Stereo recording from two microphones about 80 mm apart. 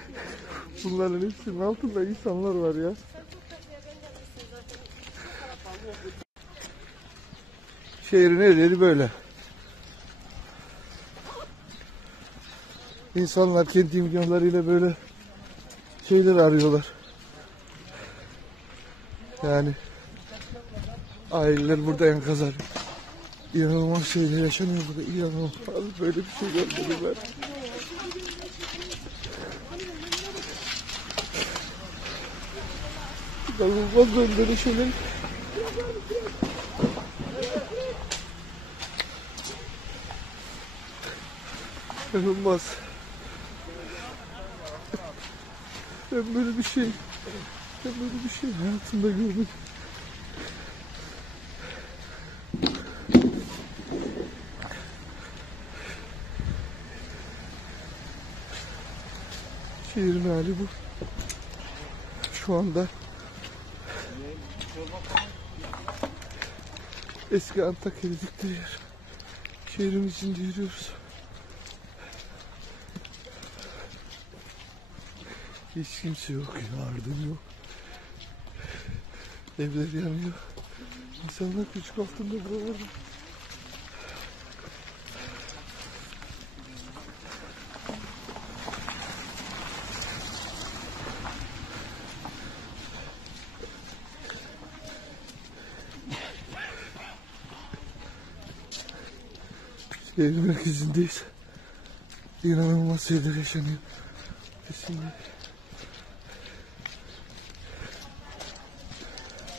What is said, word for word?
Bunların hepsinin altında insanlar var ya. Şehrin her yeri böyle. İnsanlar kendi imkanlarıyla böyle şeyler arıyorlar. Yani aileler burada enkaz arıyor. İnanılmaz şeyler yaşanıyor burada. İnanılmaz böyle bir şey görmedim ben. İnanılmaz böyle şeyler. İnanılmaz. Ben böyle bir şey, ben böyle bir şey hayatımda görmedim. Şehrin hali bu. Şu anda eski Antakya dedikleri yer. Şehrin içinde yürüyoruz. Hiç kimse yok, yardım yok. Evler yanıyor. İnsanlar küçük altında buralarda. Şehir merkezindeyiz. İnanılmaz şeyler yaşanıyor. Kesinlikle.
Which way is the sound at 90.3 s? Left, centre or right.
Left.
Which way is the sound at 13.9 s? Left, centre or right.
Right.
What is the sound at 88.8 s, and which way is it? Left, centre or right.
Clip-clop, left.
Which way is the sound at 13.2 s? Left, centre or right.
Right.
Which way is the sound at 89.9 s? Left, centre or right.
Left.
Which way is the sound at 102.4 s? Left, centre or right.
Right.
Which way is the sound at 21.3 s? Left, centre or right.
Right.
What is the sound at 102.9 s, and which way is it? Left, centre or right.
Speech, right.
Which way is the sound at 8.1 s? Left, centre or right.
Right.